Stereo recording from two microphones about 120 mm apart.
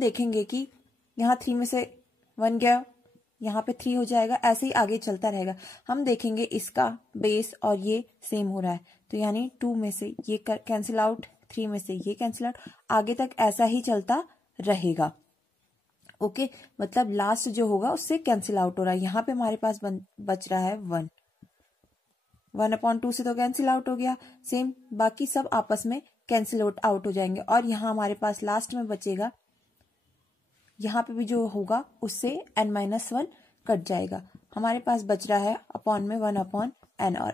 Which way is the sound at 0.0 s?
25° left (ahead or behind).